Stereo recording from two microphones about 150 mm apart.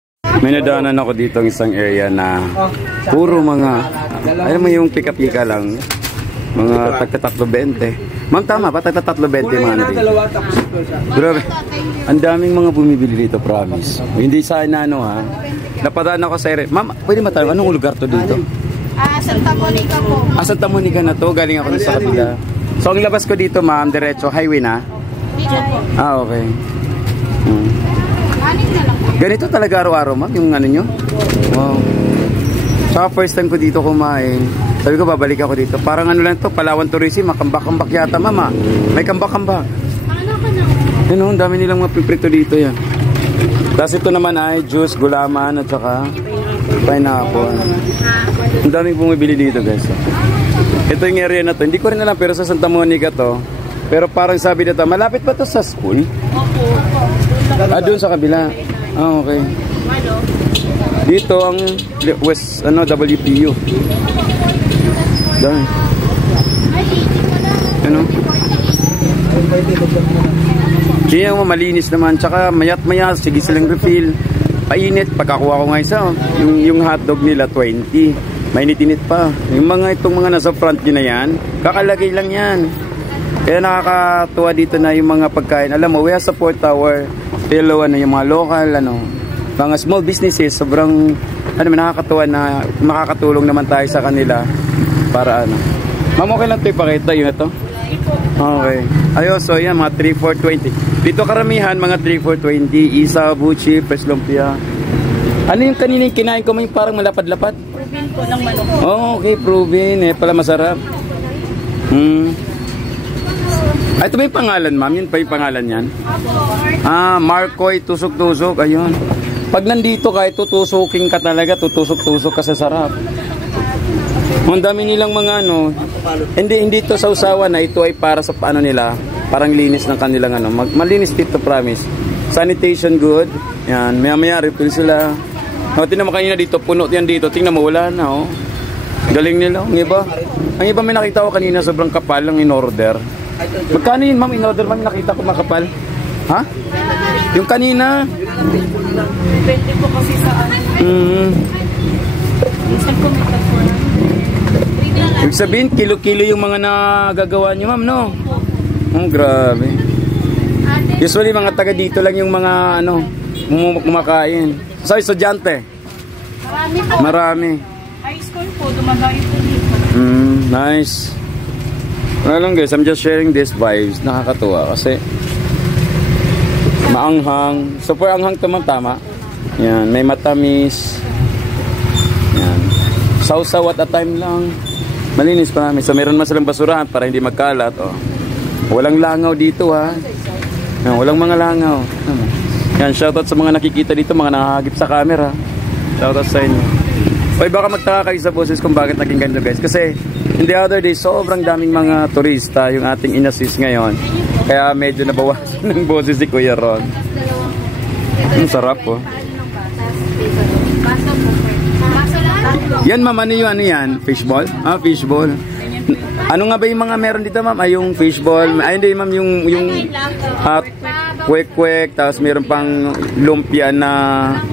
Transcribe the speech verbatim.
May nadaanan ako dito ng isang area na puro mga, alam mo yung pika-pika lang, mga tagtatatlo bente. Ma'am, tama pa, tagtatatlo bente mga dito. Grabe, ang daming mga bumibili dito, promise. Hindi sana ano ha. Napadaan ako sa area. Ma'am, pwede matanong, anong lugar to dito? Ah, Santa Monica po. Ah, Santa Monica na to, galing ako sa kapila. So, ang labas ko dito, ma'am, diretso, highway na? Ah, okay. Hmm. Ganito talaga araw-araw, ma'am, yung ano nyo? Wow. Saka first time ko dito kumain. Sabi ko, babalik ako dito. Parang ano lang to, Palawan Tourism, makambak-kambak yata, mama. May kambak-kambak. Ano ka na? Yan o, ang dami nilang mga piprito dito yan. Tapos ito naman ay juice, gulaman, at saka pineapple. Ang daming bumibili dito, guys. Ito yung area na to. Hindi ko rin alam, pero sa Santa Monica to. Pero parang sabi dito, malapit ba to sa school? Opo. Ah, doon sa kabila. Ah, okay. Dito ang West, ano, W P U. Dahil. Ano? Kaya yung malinis naman. Tsaka mayat maya, sige silang refill. Painit. Pagkakuha ko nga isa, yung, yung hotdog nila, twenty. Mainit-init pa. Yung mga itong mga nasa front nyo na yan, kakalagay lang yan. Kaya nakakatuwa dito na yung mga pagkain. Alam mo, we have support our fellow, ano, yung mga local, ano, mga small businesses. Sobrang, ano, nakakatuwa na makakatulong naman tayo sa kanila para, ano. Ma'am, okay lang ito ipakita yun ito? Okay. Ayun, so yan, mga three four twenty. Dito karamihan, mga three four twenty. Isa, buchi, fresh lumpia. Ano yung kanina yung kinain ko, may parang malapad-lapad? Proven po ng manok. Oh, okay, proven. Eh, pala masarap. Hmm. Ay, ito ba yung pangalan, ma'am? Yun pa yung pangalan yan? Ah, Marcoy, tusok-tusok. Ayun. Pag nandito ka, tutusukin ka talaga. Tutusok-tusok ka sa sarap. Ang dami nilang mga ano. Hindi, hindi ito sa usawa na. Ito ay para sa paano nila. Parang linis ng kanilang ano. Mag malinis dito, promise. Sanitation good. Yan. Maya-maya, refill sila. O, tingnan mo kanina dito. Puno yan dito. Tingnan mo, wala na, oh. Galing nila. Ang iba. Ang iba may nakita ko kanina. Sobrang kapal ang in-order. Magkano yun, ma'am? In-order, ma'am, nakita ko makapal. Ha? Yung kanina? twenty po kasi sa ano. Mm. Ibig sabihin, kilo-kilo yung mga nagagawa nyo, ma'am, no? Oh, grabe. Usually, mga taga dito lang yung mga, ano, kumakain. So, estudyante? Marami po. Marami. High school po, dumagayo po dito. Mm, nice. Ano lang guys, I'm just sharing these vibes. Nakakatuwa kasi maanghang. Super anghang ito, tama. Yan, may matamis. Yan. Sausaw at a time lang. Malinis pa namin. So meron man silang basurahan para hindi magkalat. Oh. Walang langaw dito ha. Yan, walang mga langaw. Yan, shoutout sa mga nakikita dito, mga nakahagip sa camera. Shoutout sa inyo. Oy, baka magtaka kayo sa boses kung bakit naging ganito guys. Kasi in the other day, sobrang daming mga turista yung ating in-assist ngayon. Kaya medyo nabawasan ng boses si Kuya Ron. Ang sarap po. Oh. Yan ma'am, ano yun? Ano yan? Fishball? Ah, fishball. Ano nga ba yung mga meron dito ma'am? Ay, yung fishball. Ay, hindi ma'am, yung, yung uh, kwek-kwek. Tapos meron pang lumpia na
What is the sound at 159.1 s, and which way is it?
Speech, 25° left (ahead or behind).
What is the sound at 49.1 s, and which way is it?
Speech, 5° left (ahead or behind).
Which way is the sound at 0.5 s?
5° right (ahead or behind).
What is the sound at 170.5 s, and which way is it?
Speech, 30° left (ahead or behind).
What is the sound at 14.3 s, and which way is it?
A man's voice, 25° right (ahead or behind).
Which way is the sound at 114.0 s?
40° left (ahead or behind).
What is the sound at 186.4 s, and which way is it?
Speech, 10° left (ahead or behind).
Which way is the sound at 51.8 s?
20° left (ahead or behind).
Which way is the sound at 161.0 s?
25° left (ahead or behind).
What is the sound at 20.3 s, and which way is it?
Speech, 35° left (ahead or behind).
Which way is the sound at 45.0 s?
25° left (ahead or behind).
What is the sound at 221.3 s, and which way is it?
Speech, 15° left (ahead or behind).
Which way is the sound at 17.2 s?
35° left (ahead or behind).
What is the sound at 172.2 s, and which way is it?
Speech, 5° left (ahead or behind).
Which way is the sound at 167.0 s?
25° left (ahead or behind).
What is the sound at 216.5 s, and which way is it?
Speech, 25° left (ahead or behind).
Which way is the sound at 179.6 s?
25° left (ahead or behind).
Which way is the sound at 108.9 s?
40° left (ahead or behind).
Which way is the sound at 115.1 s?
10° left (ahead or behind).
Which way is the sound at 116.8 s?
15° left (ahead or behind).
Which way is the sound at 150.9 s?
30° left (ahead or behind).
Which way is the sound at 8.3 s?
15° left (ahead or behind).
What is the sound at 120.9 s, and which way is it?
Speech, 10° left (ahead or behind).